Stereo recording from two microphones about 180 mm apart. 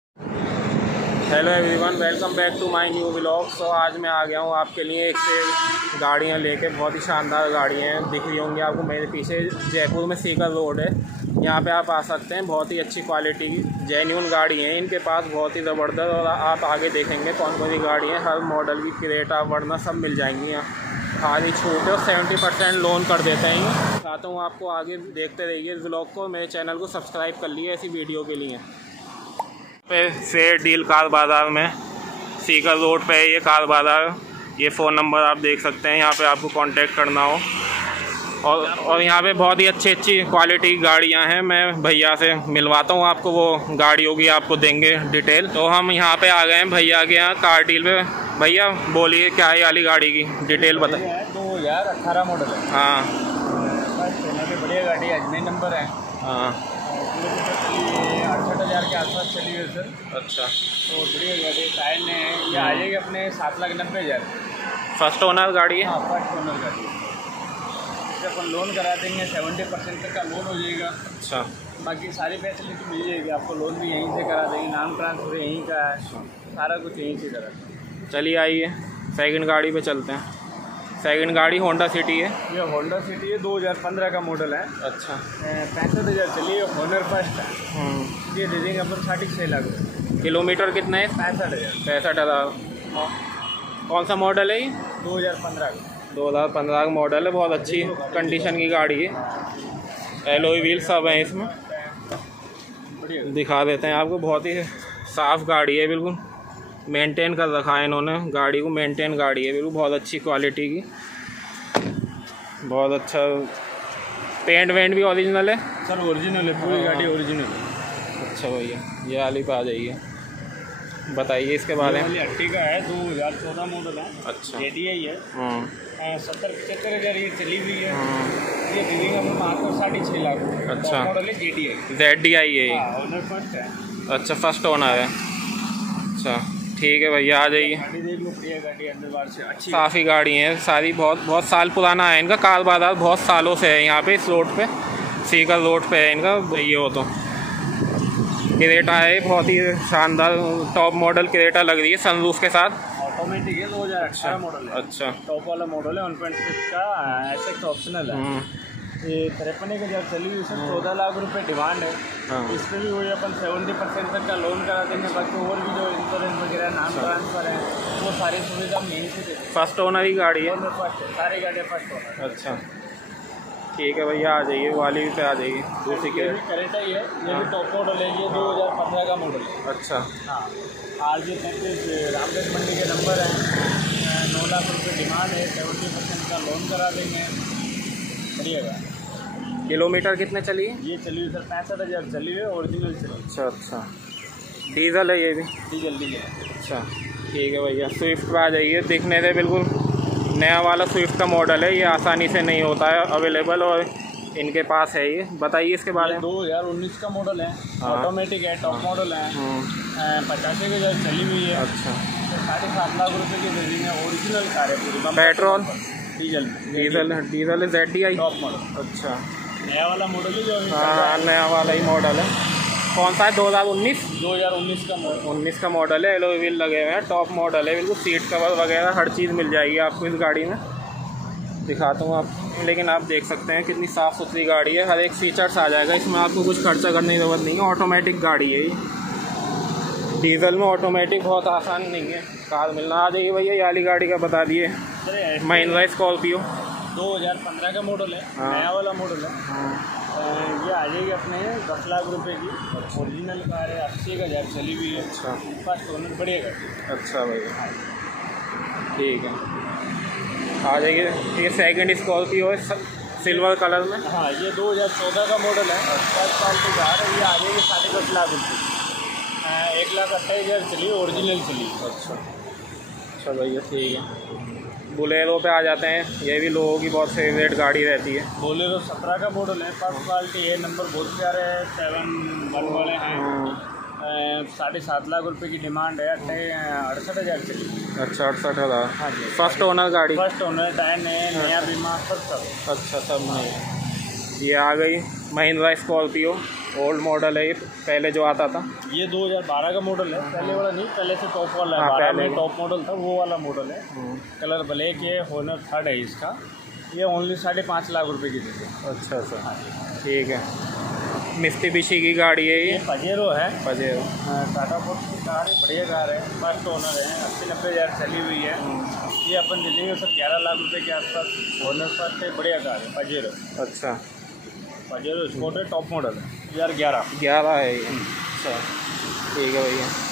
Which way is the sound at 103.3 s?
5° right (ahead or behind).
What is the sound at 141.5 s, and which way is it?
Speech, 5° left (ahead or behind).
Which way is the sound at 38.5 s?
15° left (ahead or behind).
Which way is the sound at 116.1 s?
45° left (ahead or behind).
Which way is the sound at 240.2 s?
15° right (ahead or behind).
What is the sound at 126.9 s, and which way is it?
Speech, 65° left (ahead or behind).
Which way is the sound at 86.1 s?
20° left (ahead or behind).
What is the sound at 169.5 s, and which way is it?
Speech, 10° right (ahead or behind).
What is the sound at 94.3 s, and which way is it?
Speech, 5° right (ahead or behind).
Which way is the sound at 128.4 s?
60° left (ahead or behind).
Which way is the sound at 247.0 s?
30° left (ahead or behind).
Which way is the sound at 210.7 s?
30° left (ahead or behind).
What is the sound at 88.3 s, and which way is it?
Speech, 15° left (ahead or behind).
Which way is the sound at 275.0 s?
15° right (ahead or behind).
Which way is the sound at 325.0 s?
30° left (ahead or behind).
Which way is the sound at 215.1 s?
15° right (ahead or behind).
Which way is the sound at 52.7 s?
10° left (ahead or behind).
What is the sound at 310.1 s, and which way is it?
Speech, 20° right (ahead or behind).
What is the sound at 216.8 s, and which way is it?
Speech, 15° right (ahead or behind).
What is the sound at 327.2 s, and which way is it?
Speech, 15° right (ahead or behind).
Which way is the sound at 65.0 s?
10° left (ahead or behind).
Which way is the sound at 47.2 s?
5° left (ahead or behind).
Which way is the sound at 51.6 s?
5° right (ahead or behind).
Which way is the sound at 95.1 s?
15° left (ahead or behind).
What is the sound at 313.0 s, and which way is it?
Speech, 15° left (ahead or behind).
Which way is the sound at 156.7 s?
10° right (ahead or behind).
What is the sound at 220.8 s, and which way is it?
Speech, 15° right (ahead or behind).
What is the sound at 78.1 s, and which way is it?
Speech, 5° right (ahead or behind).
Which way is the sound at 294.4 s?
15° right (ahead or behind).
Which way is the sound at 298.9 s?
40° left (ahead or behind).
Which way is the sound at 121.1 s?
Centre (ahead or behind).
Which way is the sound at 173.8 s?
10° right (ahead or behind).